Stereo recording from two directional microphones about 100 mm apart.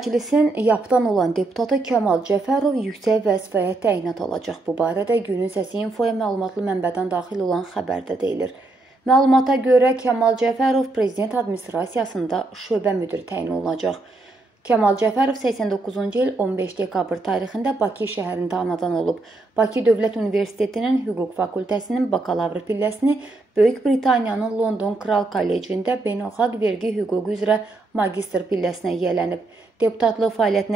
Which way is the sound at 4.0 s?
Centre (ahead or behind).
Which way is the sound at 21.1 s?
20° right (ahead or behind).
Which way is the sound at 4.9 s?
20° right (ahead or behind).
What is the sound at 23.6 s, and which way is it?
A woman's voice, centre (ahead or behind).